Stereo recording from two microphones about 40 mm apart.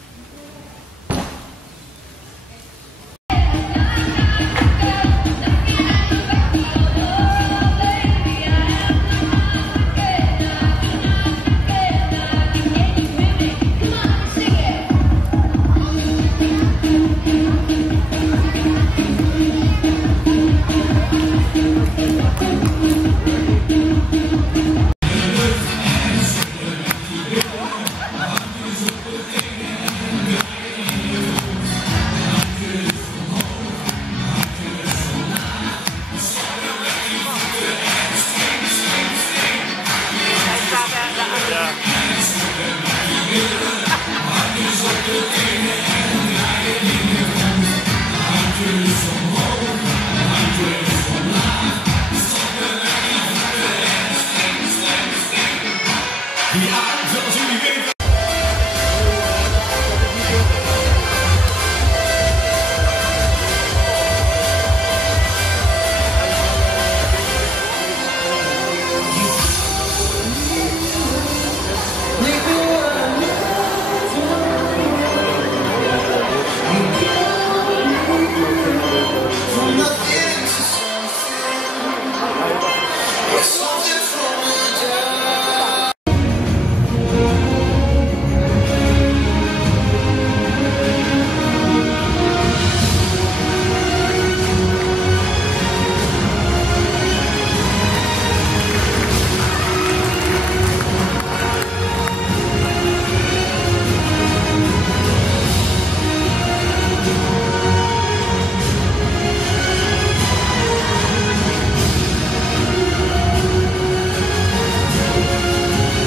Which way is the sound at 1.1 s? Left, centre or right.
Right.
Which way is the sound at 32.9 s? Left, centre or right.
Right.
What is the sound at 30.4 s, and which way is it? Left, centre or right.
Music, right.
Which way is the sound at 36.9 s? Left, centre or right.
Centre.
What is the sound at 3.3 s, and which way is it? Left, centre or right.
Music, left.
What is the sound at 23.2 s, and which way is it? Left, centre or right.
Music, left.